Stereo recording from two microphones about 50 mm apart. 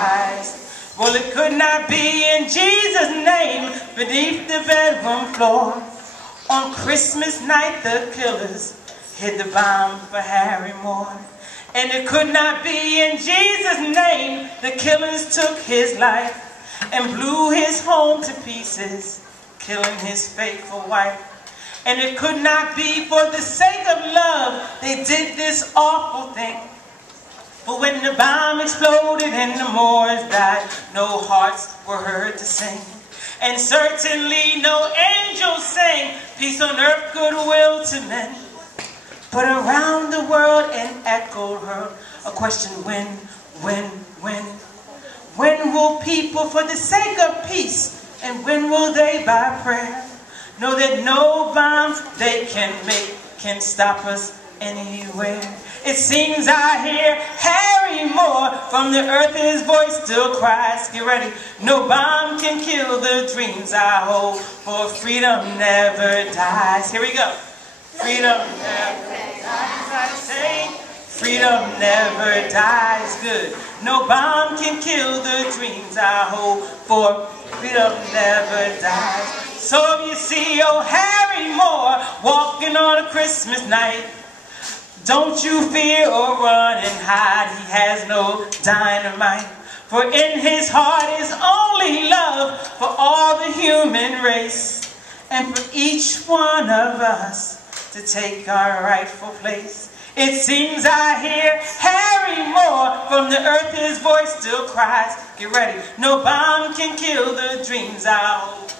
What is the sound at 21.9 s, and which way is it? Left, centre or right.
Speech, centre.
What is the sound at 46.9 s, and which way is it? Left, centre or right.
A woman's voice, centre.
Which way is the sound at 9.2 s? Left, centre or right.
Centre.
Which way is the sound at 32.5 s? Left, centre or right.
Centre.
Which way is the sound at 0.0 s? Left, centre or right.
Centre.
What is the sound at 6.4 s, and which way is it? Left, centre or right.
A woman's voice, left.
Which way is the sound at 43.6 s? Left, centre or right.
Centre.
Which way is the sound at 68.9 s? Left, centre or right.
Centre.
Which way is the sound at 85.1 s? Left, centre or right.
Centre.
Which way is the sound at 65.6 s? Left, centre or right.
Centre.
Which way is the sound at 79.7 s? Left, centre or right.
Centre.